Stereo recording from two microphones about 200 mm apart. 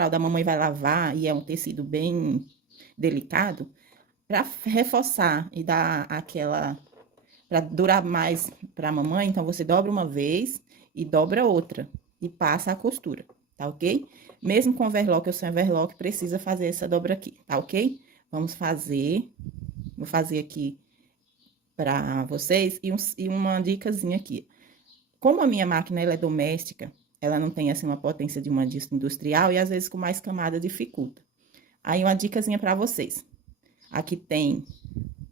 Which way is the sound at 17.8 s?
45° right (ahead or behind).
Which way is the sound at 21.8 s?
45° right (ahead or behind).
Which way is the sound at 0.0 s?
45° right (ahead or behind).